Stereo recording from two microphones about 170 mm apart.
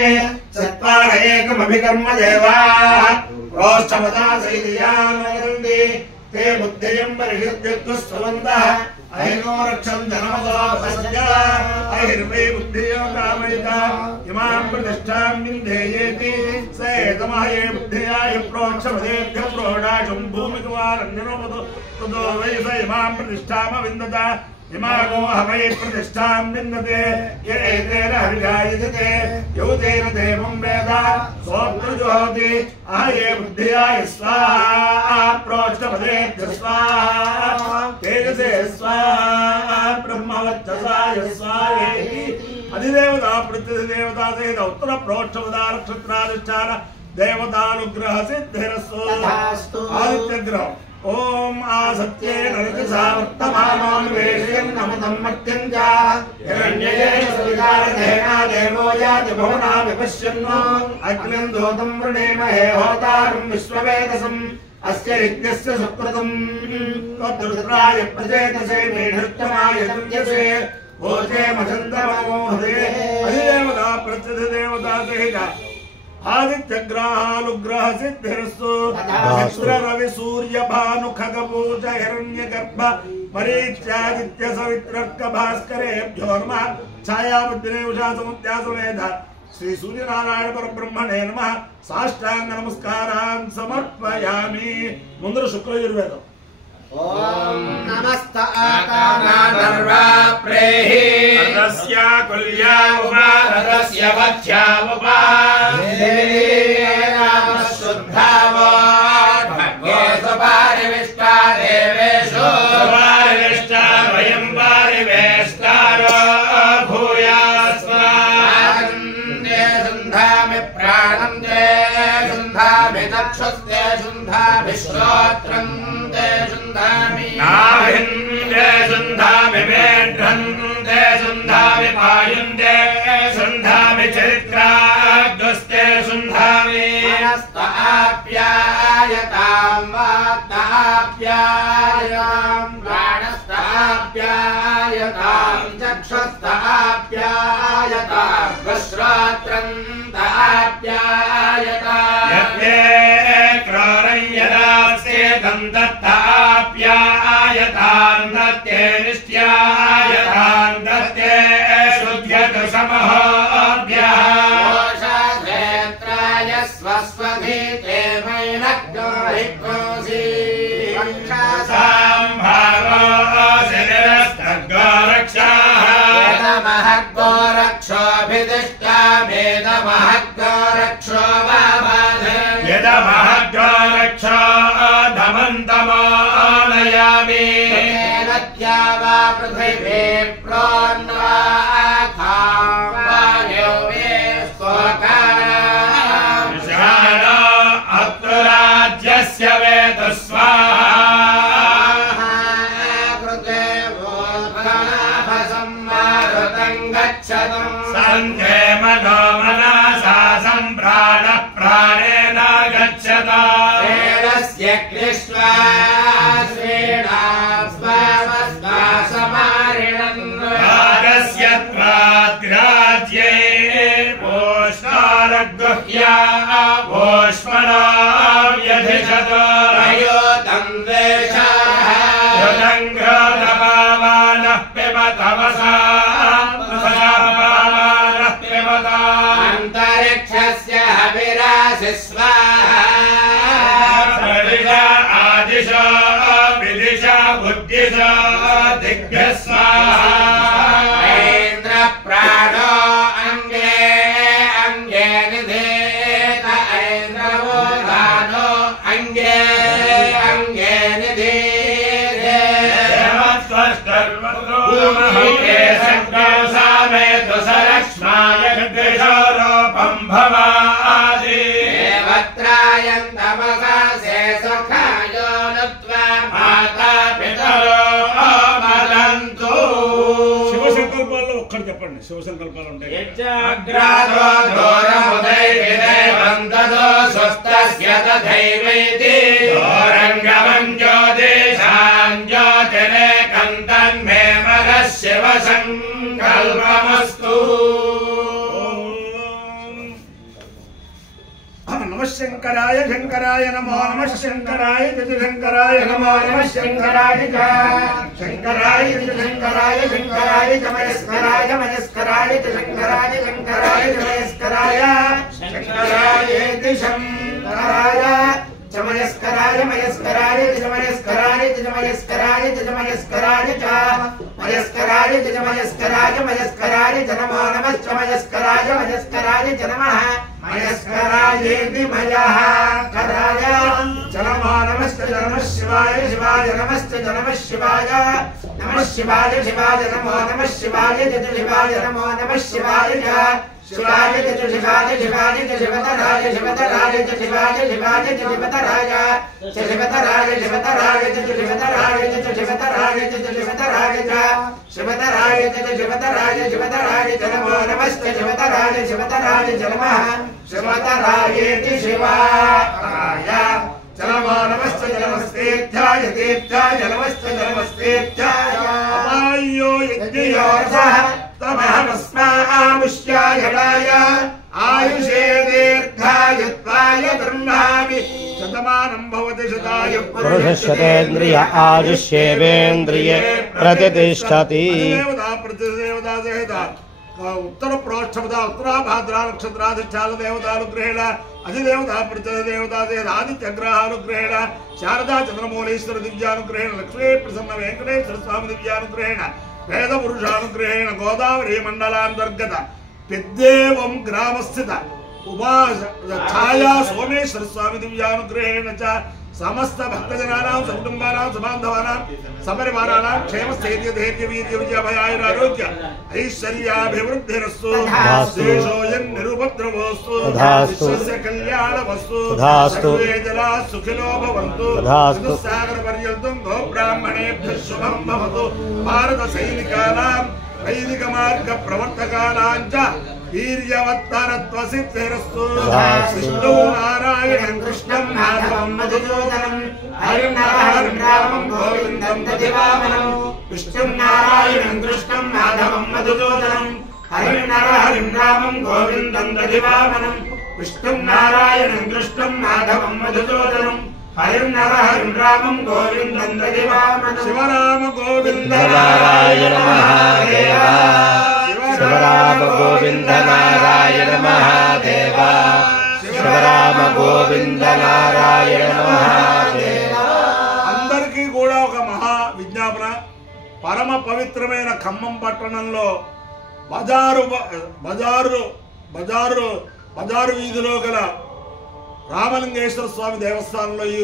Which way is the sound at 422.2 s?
5° left (ahead or behind).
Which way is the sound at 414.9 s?
Centre (ahead or behind).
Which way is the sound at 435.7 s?
10° left (ahead or behind).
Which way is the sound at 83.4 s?
15° left (ahead or behind).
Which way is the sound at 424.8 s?
10° left (ahead or behind).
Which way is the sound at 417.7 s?
15° left (ahead or behind).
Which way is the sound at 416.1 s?
Centre (ahead or behind).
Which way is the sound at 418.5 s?
5° right (ahead or behind).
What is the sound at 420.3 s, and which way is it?
Music, 10° left (ahead or behind).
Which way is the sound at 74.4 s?
10° left (ahead or behind).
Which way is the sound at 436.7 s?
Centre (ahead or behind).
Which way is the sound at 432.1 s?
Centre (ahead or behind).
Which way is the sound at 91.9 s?
15° left (ahead or behind).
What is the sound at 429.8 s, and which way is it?
Mantra, centre (ahead or behind).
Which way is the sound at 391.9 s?
Centre (ahead or behind).